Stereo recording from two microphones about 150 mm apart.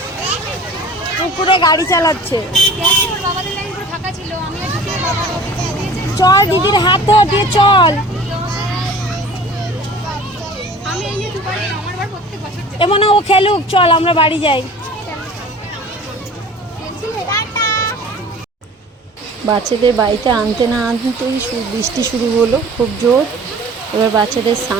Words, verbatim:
পুকুরে গাড়ি চালাচ্ছে। চল দিদির হাত ধর দিয়ে চল। এমন ও খেলুক, চল আমরা বাড়ি যাই। বাচ্চাদের বাড়িতে আনতে না আনতেই বৃষ্টি শুরু হলো খুব জোর। এবার বাচ্চাদের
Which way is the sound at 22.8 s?
5° left (ahead or behind).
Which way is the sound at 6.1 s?
25° left (ahead or behind).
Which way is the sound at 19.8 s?
30° right (ahead or behind).